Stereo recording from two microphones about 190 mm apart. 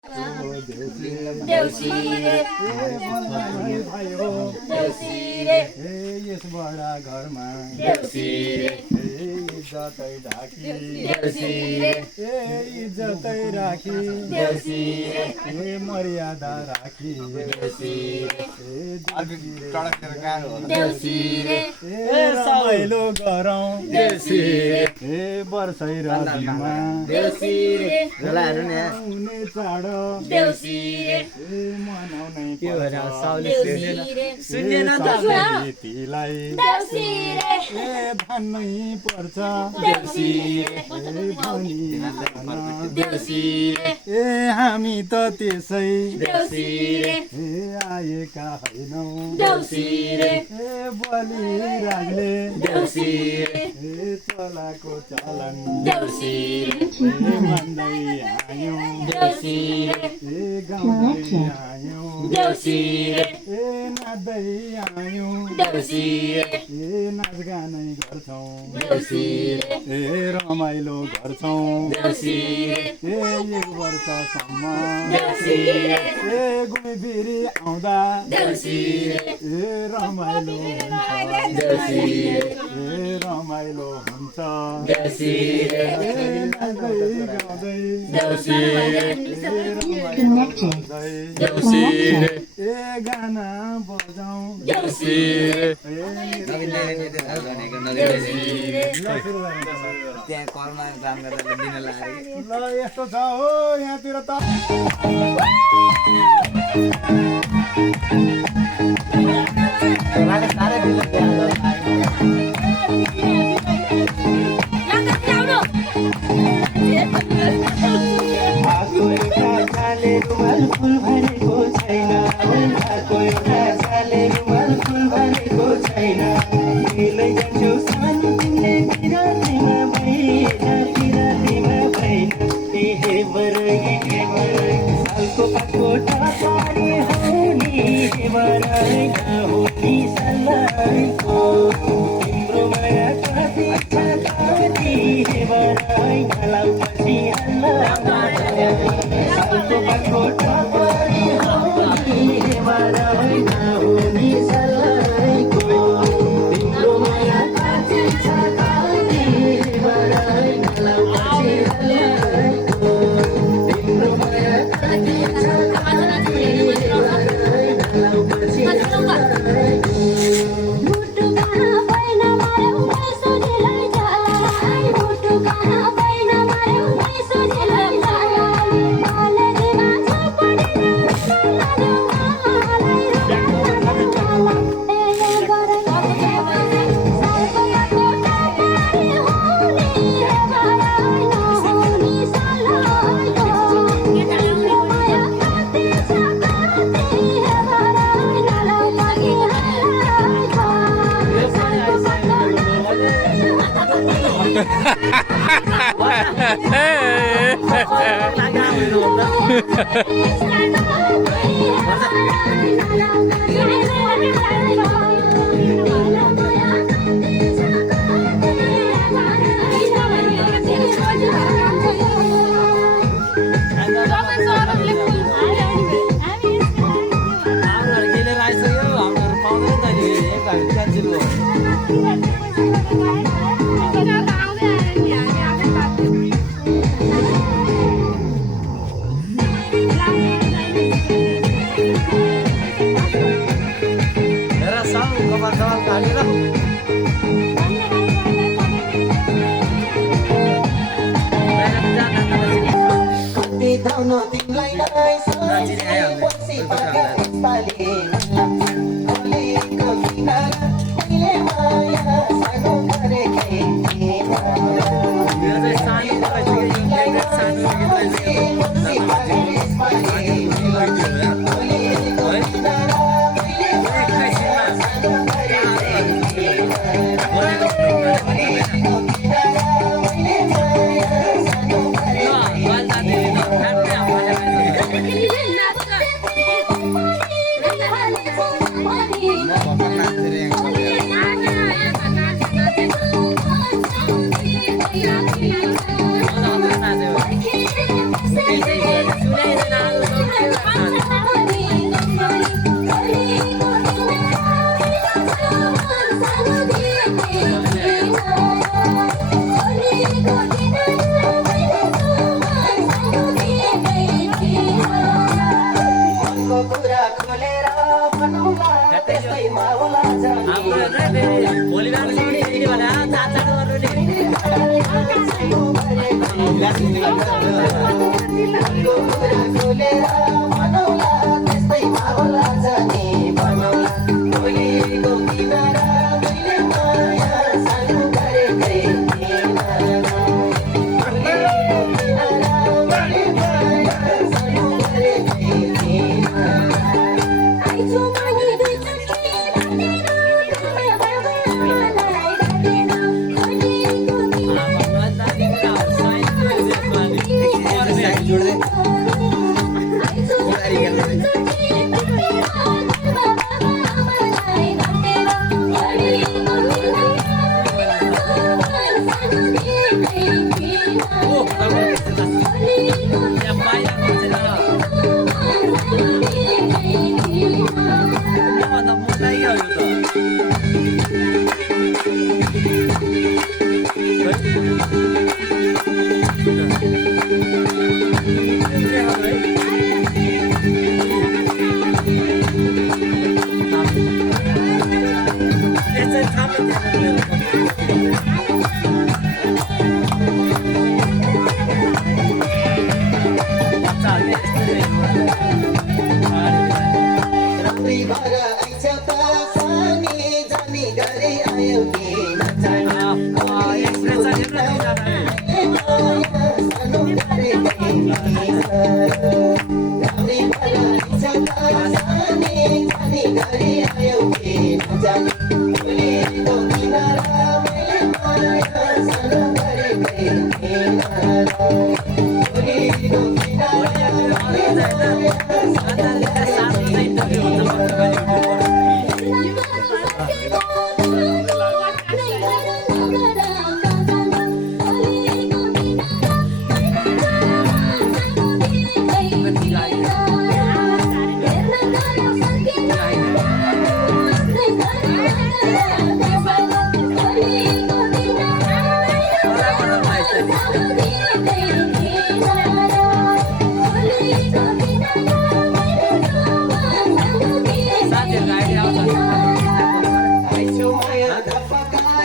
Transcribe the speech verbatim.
દેવસી રે દેવસી રે યસવાડા ઘરમાં દેવસી રે ઇજ્જત રાખી દેવસી રે ઇજ્જત રાખી દેવસી રે મર્યાદા રાખી દેવસી રે દેવસી રે સાયલો ગરમ દેવસી રે એ બરસાઈ રાજીમાં દેવસી રે ગલાનો ને ઉને ચાડો દેવસી રે માનવ નહીં કે વરા સાવલી રે સુને ના દાવે તીલાઈ દેવસી રે એ ધન નહીં પરચા દેવસી રે ભણી દેવસી રે એ हामी તો તેસઈ દેવસી રે એ આયે કા હૈનો દેવસી રે એ બોલી રાજલે દેવસી રે એ ચલા કો ચાલન દેવસી રે એ મંદઈ આયો દેવસી રે એ ગામઈ આયો દેવસી રે એ નાદઈ આયો દેવસી રે એ નાચ ગાનઈ કરછો દેવસી રે એ રમાઈલો કરછો દેવસી રે એ એક વર્ષ सम्मा देवसी रे ए गुमी बिरी आउँदा देवसी रे ए रमाइलो हुन्छ देवसी रे ए रमाइलो हुन्छ देवसी रे ए नाच्दै गाउँदै देवसी रे देवसी रे ए गाना बजाउँ देवसी रे त्यहाँ कलमा काम गर्दा दिन लाग्यो ल यस्तो छ हो यहाँतिर त मलाई सारे दिन रुमाल फुल भनेको छैन उल्टाको एउटा साले रुमाल फुल भनेको छैन तिमीले जान्छौ सानो तिमीले पिरातीमा भएन पिरातीमा भएन ए हे मरै हे मरै सालको पाको टापारे हो नि हे मरै हो नि सालको तिम्रो माया कति छ कति हे मरै गलाउ पछि सालको पाको टापारे हो नि हे मरै हो नि सालको तिम्रो माया कति छ कति हे मरै गलाउ पछि Rasal, kawan-kawan kali lah. Ikaw no tinglay na ay sunay si pagkakalin uli ko kinala ile maya sanu pare ke ina mere sanu pare ke ina sanu ke ina uli ko kinala ile maya sanu pare ke ina uli ko kinala ile maya sanu pare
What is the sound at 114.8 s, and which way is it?
Music, centre (ahead or behind).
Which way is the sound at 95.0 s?
5° left (ahead or behind).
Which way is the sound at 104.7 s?
35° right (ahead or behind).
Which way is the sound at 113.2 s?
40° right (ahead or behind).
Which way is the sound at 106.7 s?
45° right (ahead or behind).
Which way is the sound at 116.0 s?
40° right (ahead or behind).